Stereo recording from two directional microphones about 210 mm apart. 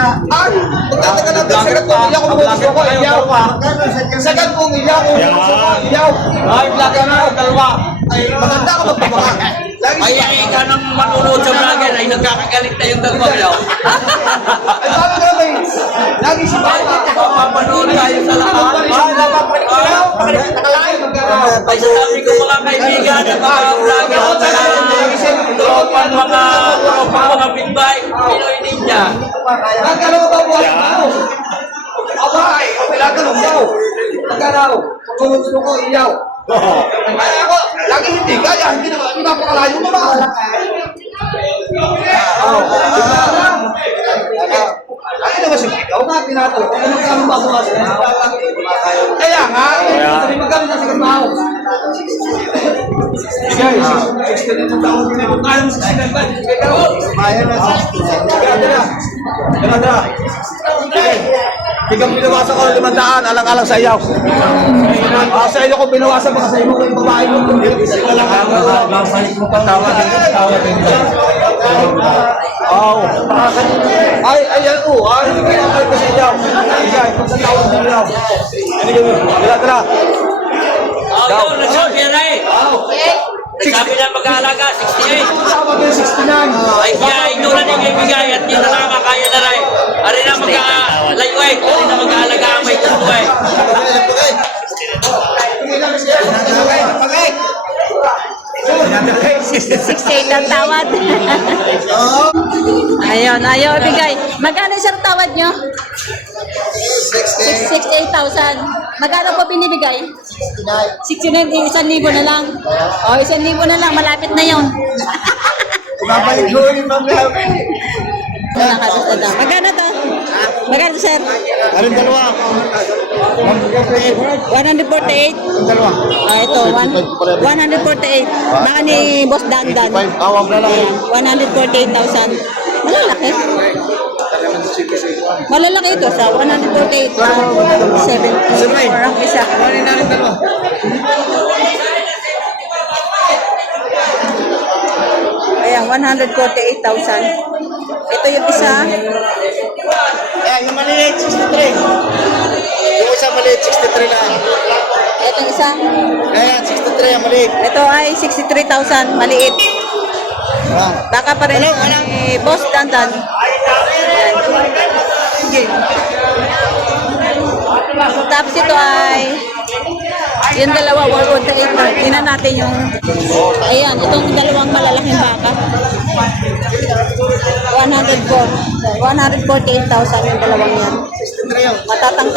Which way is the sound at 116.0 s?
10° left (ahead or behind).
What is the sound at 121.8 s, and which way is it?
A man's voice, 40° left (ahead or behind).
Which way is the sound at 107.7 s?
20° right (ahead or behind).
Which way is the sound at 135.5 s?
25° right (ahead or behind).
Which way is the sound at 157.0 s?
40° left (ahead or behind).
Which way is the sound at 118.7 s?
20° right (ahead or behind).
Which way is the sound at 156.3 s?
50° left (ahead or behind).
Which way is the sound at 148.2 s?
15° right (ahead or behind).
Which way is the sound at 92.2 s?
Centre (ahead or behind).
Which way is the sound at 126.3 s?
25° right (ahead or behind).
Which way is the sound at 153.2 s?
45° left (ahead or behind).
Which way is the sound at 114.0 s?
5° right (ahead or behind).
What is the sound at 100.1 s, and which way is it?
A woman's voice, 5° left (ahead or behind).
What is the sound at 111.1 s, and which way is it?
A woman's voice, 25° right (ahead or behind).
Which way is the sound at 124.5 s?
30° right (ahead or behind).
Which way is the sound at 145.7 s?
10° right (ahead or behind).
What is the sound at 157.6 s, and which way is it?
A woman's voice, 10° right (ahead or behind).